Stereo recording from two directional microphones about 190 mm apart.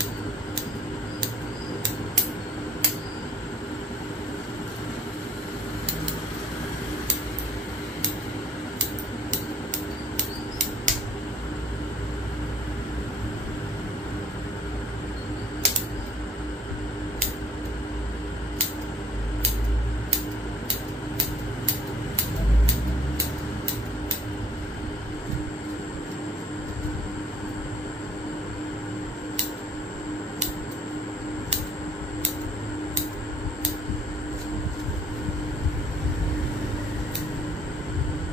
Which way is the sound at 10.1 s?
40° right (ahead or behind).